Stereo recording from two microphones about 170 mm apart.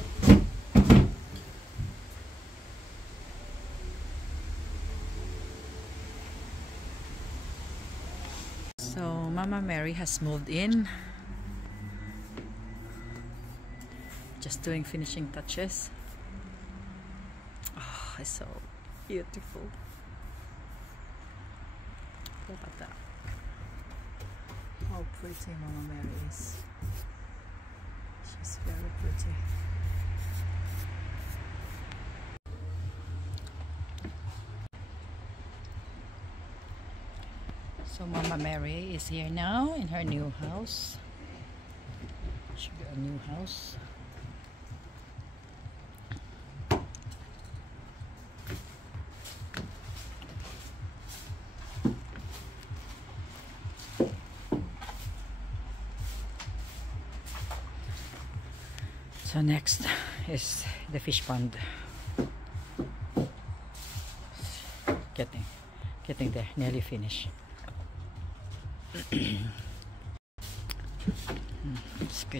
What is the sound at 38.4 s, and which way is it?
Speech, 30° right (ahead or behind).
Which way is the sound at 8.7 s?
Centre (ahead or behind).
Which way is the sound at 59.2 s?
5° right (ahead or behind).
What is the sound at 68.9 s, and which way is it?
Speech, 10° left (ahead or behind).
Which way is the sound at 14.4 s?
5° left (ahead or behind).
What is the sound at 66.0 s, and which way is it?
Speech, 5° left (ahead or behind).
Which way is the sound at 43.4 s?
35° right (ahead or behind).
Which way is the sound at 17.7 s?
5° left (ahead or behind).